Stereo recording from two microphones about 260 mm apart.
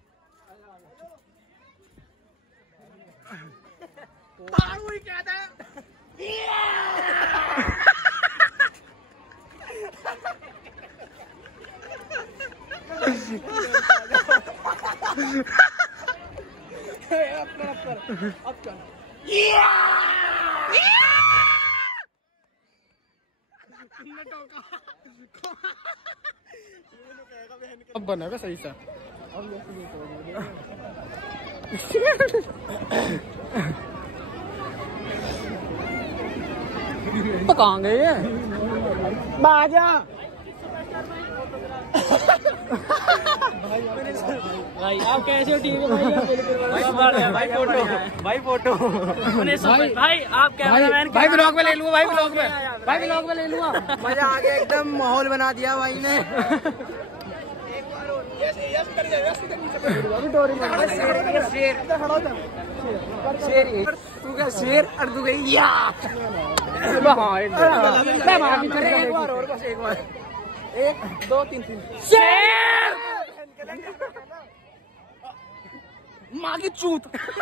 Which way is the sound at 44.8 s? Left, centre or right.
Right.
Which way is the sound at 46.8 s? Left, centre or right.
Centre.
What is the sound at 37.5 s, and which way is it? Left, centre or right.
Speech, centre.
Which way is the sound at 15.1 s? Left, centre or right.
Centre.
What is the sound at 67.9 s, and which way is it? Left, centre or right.
Speech, right.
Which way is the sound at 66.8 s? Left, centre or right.
Centre.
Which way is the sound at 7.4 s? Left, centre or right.
Centre.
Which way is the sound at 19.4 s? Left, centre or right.
Left.